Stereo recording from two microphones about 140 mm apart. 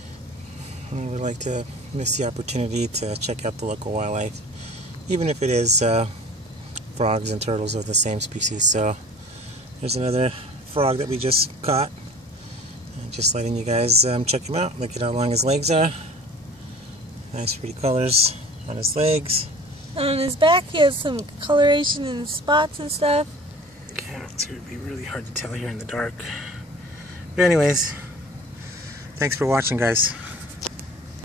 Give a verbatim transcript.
We would like to miss the opportunity to check out the local wildlife, even if it is uh, frogs and turtles of the same species. So there's another frog that we just caught. And just letting you guys um, check him out. Look at how long his legs are. Nice pretty colors on his legs. And on his back he has some coloration and spots and stuff. Yeah, it's going to be really hard to tell here in the dark. But anyways, thanks for watching, guys.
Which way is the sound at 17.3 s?
50° right (ahead or behind).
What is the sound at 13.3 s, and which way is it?
Speech, 55° right (ahead or behind).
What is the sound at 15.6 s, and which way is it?
Speech, 50° right (ahead or behind).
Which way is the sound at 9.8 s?
45° right (ahead or behind).